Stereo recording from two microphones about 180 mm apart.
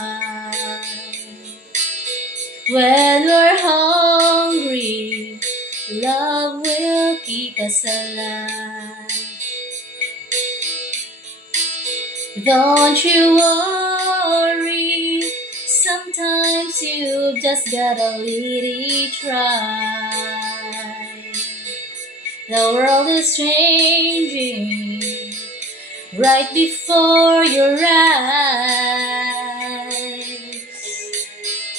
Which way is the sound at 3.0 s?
10° right (ahead or behind).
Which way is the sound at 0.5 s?
40° right (ahead or behind).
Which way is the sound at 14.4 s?
10° right (ahead or behind).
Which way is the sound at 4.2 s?
40° right (ahead or behind).